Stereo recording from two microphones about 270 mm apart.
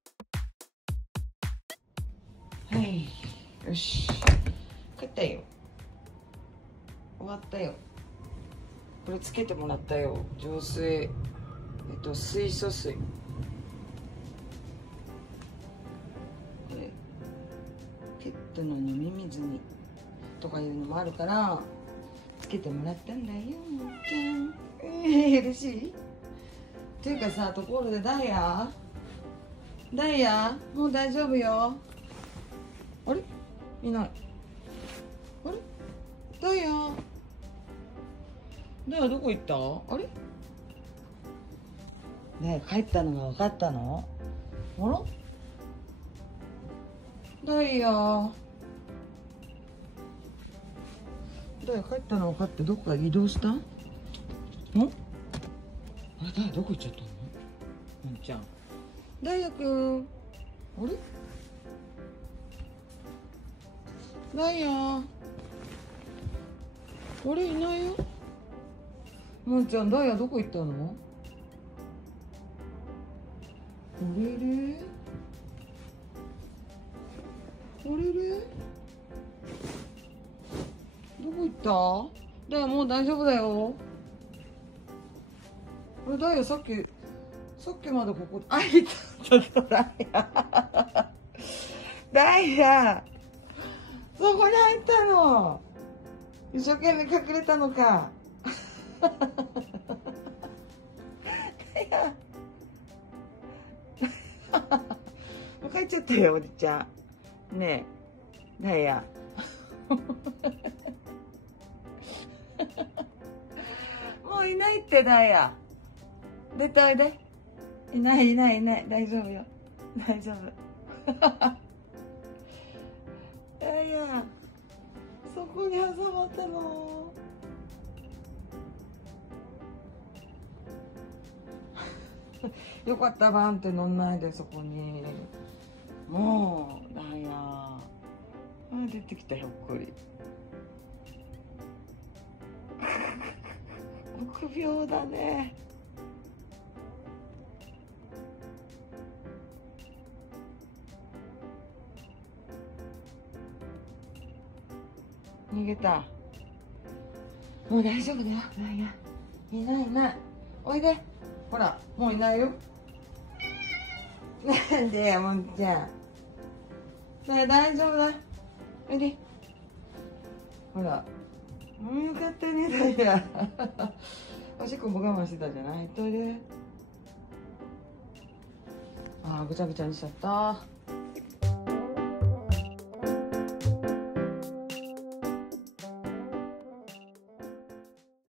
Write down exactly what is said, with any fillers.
はい、よし、帰ったよ。終わったよ。これつけてもらったよ。浄水、えっと水素水。でペットの飲み水にとかいうのもあるからつけてもらったんだよ。じゃん。えー、嬉しい。っていうかさ、ところでダイヤダイヤもう大丈夫よ。あれいない。あれダイヤダイヤどこ行った？あれねえ、帰ったのが分かったの？あらダイヤダイヤ帰ったの分かってどこか移動した？ん？あれダイヤどこ行っちゃったの？ワンちゃんダイヤくん、あれダイヤあれいないよ。ワンちゃんダイヤどこ行ったの？あれれあれれどこ行った？ダイヤもう大丈夫だよ。あれダイヤさっきさっきまでここ、あ、いたダイヤダイヤそこに入ったの。一生懸命隠れたのかダイヤもう帰っちゃったよ、おじちゃん。ねえダイヤもういないってダイヤ。出ておいで。いないいないいない、大丈夫よ、大丈夫ダイヤそこに挟まったのよかったバンって乗んないでそこに。もうダイヤあ出てきたよ、ほっこり臆病だね。逃げた。もう大丈夫だよダイヤ。いないいない、おいで。ほらもういないよ。なんでやもんちゃん。大丈夫だ、おいで。ほらもうよかったねダイヤおしっこも我慢してたじゃない。といで。あーぐちゃぐちゃにしちゃった。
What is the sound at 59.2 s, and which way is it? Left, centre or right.
A woman's voice, centre.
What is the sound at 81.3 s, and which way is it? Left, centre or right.
A woman's voice, centre.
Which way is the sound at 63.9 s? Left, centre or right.
Centre.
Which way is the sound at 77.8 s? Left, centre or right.
Centre.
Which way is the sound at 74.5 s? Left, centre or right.
Centre.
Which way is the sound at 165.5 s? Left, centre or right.
Centre.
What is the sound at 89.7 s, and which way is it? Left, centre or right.
Speech, centre.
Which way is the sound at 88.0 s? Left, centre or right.
Centre.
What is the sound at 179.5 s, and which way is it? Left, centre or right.
Music, centre.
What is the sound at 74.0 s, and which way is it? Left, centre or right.
Speech, centre.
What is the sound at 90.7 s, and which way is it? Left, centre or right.
Snicker, centre.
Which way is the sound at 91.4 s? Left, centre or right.
Left.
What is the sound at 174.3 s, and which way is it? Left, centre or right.
Music, centre.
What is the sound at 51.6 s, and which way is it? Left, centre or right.
Speech, centre.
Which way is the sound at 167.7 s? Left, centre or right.
Left.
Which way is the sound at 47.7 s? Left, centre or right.
Left.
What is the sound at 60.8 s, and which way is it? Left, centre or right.
Music, centre.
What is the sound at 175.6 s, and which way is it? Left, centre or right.
Speech, centre.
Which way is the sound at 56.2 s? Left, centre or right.
Centre.